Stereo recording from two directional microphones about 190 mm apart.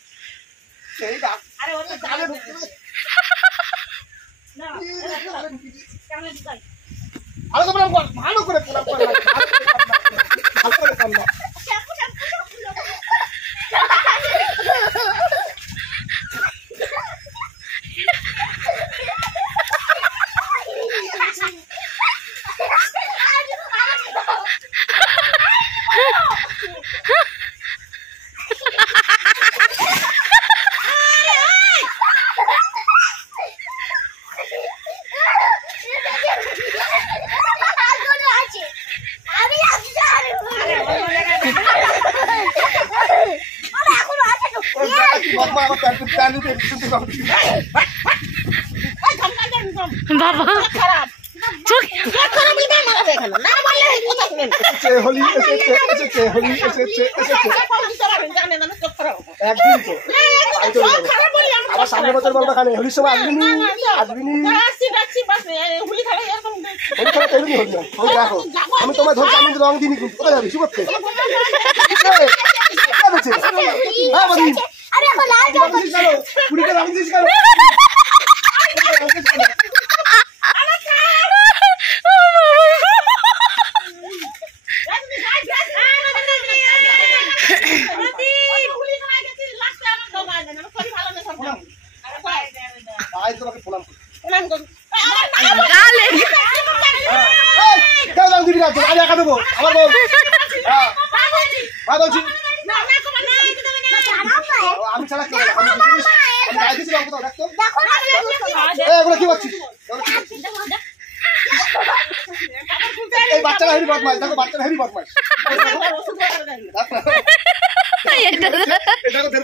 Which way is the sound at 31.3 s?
30° right (ahead or behind).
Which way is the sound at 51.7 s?
5° left (ahead or behind).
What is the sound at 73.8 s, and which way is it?
Children playing, 25° left (ahead or behind).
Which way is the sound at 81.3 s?
5° right (ahead or behind).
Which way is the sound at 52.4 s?
25° left (ahead or behind).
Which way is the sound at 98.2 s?
20° left (ahead or behind).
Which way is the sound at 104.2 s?
10° left (ahead or behind).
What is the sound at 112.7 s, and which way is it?
Speech, centre (ahead or behind).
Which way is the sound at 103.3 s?
30° right (ahead or behind).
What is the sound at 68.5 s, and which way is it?
A child's voice, 25° left (ahead or behind).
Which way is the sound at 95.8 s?
5° left (ahead or behind).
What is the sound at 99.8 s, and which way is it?
Speech, 5° left (ahead or behind).